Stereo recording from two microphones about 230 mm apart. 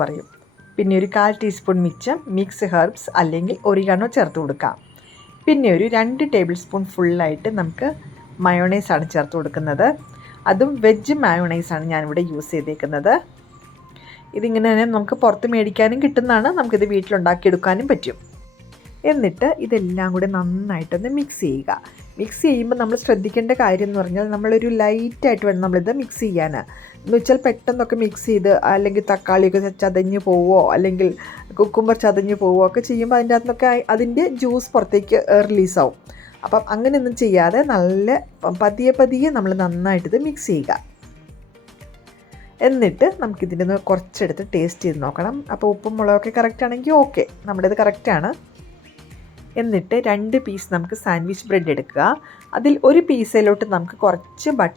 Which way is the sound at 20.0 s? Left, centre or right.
Centre.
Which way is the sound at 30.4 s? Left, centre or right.
Left.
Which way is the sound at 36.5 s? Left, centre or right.
Centre.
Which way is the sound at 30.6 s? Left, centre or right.
Centre.